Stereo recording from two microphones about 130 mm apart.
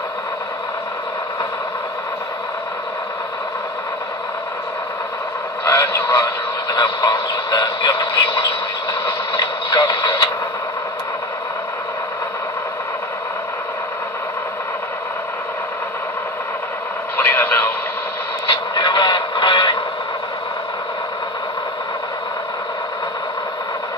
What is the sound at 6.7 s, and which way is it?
Radio, 35° left (ahead or behind).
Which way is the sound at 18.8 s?
35° left (ahead or behind).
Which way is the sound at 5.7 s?
20° left (ahead or behind).